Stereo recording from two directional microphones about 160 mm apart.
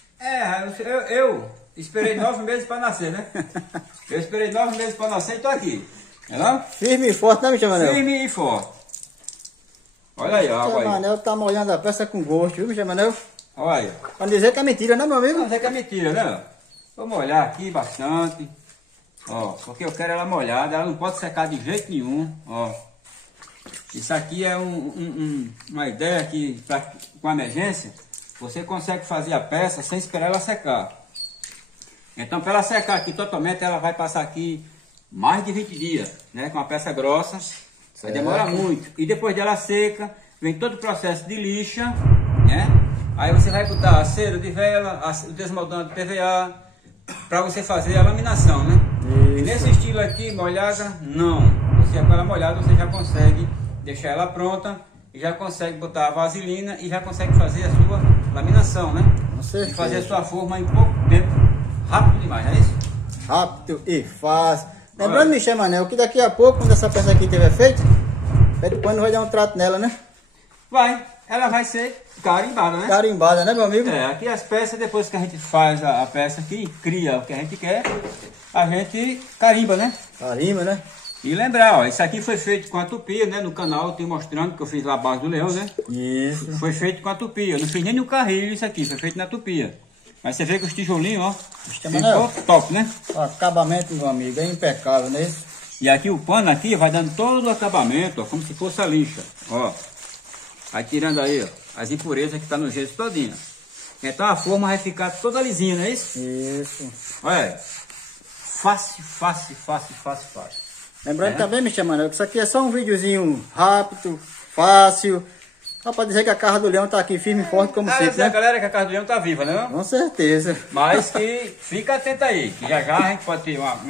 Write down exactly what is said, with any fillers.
É, eu, eu esperei nove meses para nascer, né? Eu esperei nove meses para nascer e tô aqui. Não? Firme e forte, né, Michel Manel? Firme e forte. Olha aí, ó. Michel Manel tá molhando a peça com gosto, viu, Michel Manel? Olha aí. Pra dizer que é mentira, né, meu amigo? Pra dizer que é mentira, né? Vou molhar aqui bastante. Ó, porque eu quero ela molhada, ela não pode secar de jeito nenhum, ó. Isso aqui é um, um, um, uma ideia que, pra, com emergência, você consegue fazer a peça sem esperar ela secar. Então, para ela secar aqui totalmente, ela vai passar aqui mais de vinte dias, né? Com a peça grossa, vai demorar muito. E depois dela seca, vem todo o processo de lixa, né? Aí você vai botar a cera de vela, o desmoldante de P V A, para você fazer a laminação, né? Isso. E nesse estilo aqui, molhada, não. Você com ela molhada, você já consegue deixar ela pronta, e já consegue botar a vaselina e já consegue fazer a sua laminação, né? Com certeza. E fazer a sua forma em pouco tempo, rápido demais, não é isso? Rápido e fácil. Lembrando, Michel Manel, que daqui a pouco, quando essa peça aqui estiver feita, depois não vai dar um trato nela, né? Vai, ela vai ser carimbada, né? Carimbada, né, meu amigo? É, aqui as peças, depois que a gente faz a, a peça aqui, cria o que a gente quer, a gente carimba, né? Carimba, né? E lembrar, ó, isso aqui foi feito com a tupia, né? No canal eu tenho mostrando que eu fiz lá a base do leão, né? Isso. Foi feito com a tupia. Eu não fiz nem no carrilho isso aqui, foi feito na tupia. Mas você vê que os tijolinhos, ó, ficou top, né? O acabamento, meu amigo, é impecável, né? E aqui o pano aqui vai dando todo o acabamento, ó, como se fosse a lixa, ó. Vai tirando aí, ó, as impurezas que tá no gesso todinho. Então a forma vai ficar toda lisinha, não é isso? Isso. Olha aí. Fácil, fácil, fácil, fácil, fácil. Lembrando é. também, Michel Manel, que isso aqui é só um videozinho rápido, fácil. Só para dizer que a Casa do Leão tá aqui firme e forte como ah, sempre, né? A galera que a Casa do Leão tá viva, né? Com certeza. Mas que fica atento aí, que já já a gente pode ter uma...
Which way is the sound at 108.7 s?
20° left (ahead or behind).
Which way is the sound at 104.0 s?
15° left (ahead or behind).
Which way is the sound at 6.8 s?
15° right (ahead or behind).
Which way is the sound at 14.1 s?
15° right (ahead or behind).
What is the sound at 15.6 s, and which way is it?
Speech, 25° left (ahead or behind).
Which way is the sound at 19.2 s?
20° left (ahead or behind).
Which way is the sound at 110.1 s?
15° right (ahead or behind).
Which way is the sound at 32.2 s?
20° left (ahead or behind).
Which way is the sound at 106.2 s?
15° right (ahead or behind).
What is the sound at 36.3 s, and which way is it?
A man's voice, 15° left (ahead or behind).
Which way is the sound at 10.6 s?
15° right (ahead or behind).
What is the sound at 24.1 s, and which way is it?
A man's voice, 35° left (ahead or behind).